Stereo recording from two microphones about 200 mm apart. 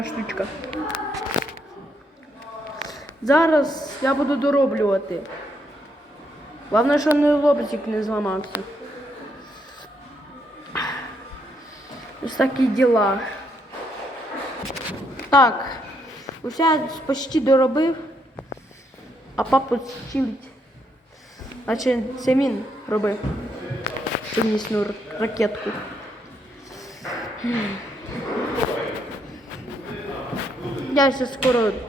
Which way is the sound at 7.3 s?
15° left (ahead or behind).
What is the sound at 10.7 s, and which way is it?
Dog, 20° left (ahead or behind).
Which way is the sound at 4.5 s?
5° left (ahead or behind).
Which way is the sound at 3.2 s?
15° left (ahead or behind).